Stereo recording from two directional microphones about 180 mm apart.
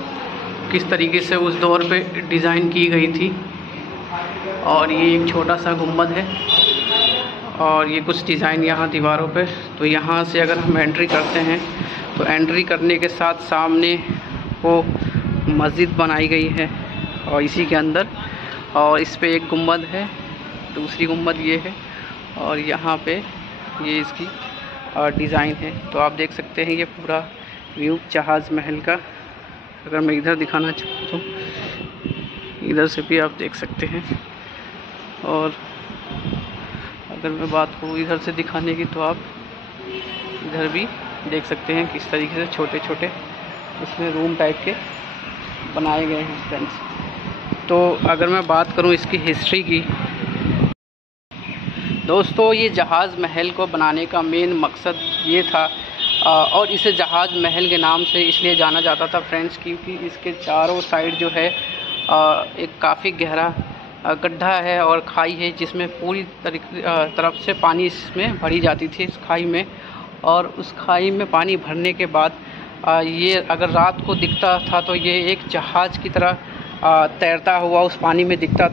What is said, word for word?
किस तरीके से उस दौर पे डिज़ाइन की गई थी। और ये एक छोटा सा गुंबद है और ये कुछ डिज़ाइन यहाँ दीवारों पे। तो यहाँ से अगर हम एंट्री करते हैं तो एंट्री करने के साथ सामने वो मस्जिद बनाई गई है और इसी के अंदर, और इस पे एक गुंबद है, दूसरी गुंबद ये है और यहाँ पे ये इसकी डिज़ाइन है। तो आप देख सकते हैं ये पूरा व्यू जहाज़ महल का। अगर मैं इधर दिखाना चाहूँ तो इधर से भी आप देख सकते हैं, और अगर मैं बात करूँ इधर से दिखाने की तो आप इधर भी देख सकते हैं किस तरीके से छोटे छोटे इसमें रूम टाइप के बनाए गए हैं फ्रेंड्स। तो अगर मैं बात करूँ इसकी हिस्ट्री की दोस्तों, ये जहाज़ महल को बनाने का मेन मकसद ये था, और इसे जहाज़ महल के नाम से इसलिए जाना जाता था फ्रेंड्स क्योंकि इसके चारों साइड जो है एक काफ़ी गहरा गड्ढा है और खाई है जिसमें पूरी तरफ से पानी इसमें भरी जाती थी इस खाई में। और उस खाई में पानी भरने के बाद ये अगर रात को दिखता था तो ये एक जहाज़ की तरह तैरता हुआ उस पानी में दिखता था।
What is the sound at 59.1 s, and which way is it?
A man's voice, centre (ahead or behind).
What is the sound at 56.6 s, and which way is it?
Speech, centre (ahead or behind).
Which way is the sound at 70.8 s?
5° left (ahead or behind).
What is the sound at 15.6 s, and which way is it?
A man's voice, centre (ahead or behind).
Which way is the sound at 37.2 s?
Centre (ahead or behind).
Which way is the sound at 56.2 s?
20° left (ahead or behind).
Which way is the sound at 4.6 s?
5° left (ahead or behind).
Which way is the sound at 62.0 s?
20° left (ahead or behind).